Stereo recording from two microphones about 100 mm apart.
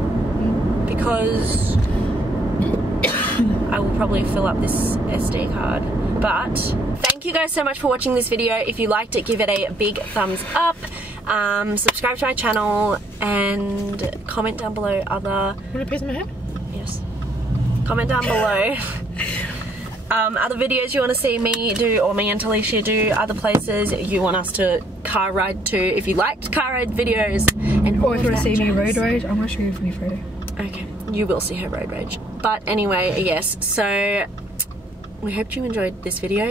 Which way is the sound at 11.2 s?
15° right (ahead or behind).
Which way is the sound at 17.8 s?
15° right (ahead or behind).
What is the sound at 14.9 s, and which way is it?
Speech, 15° right (ahead or behind).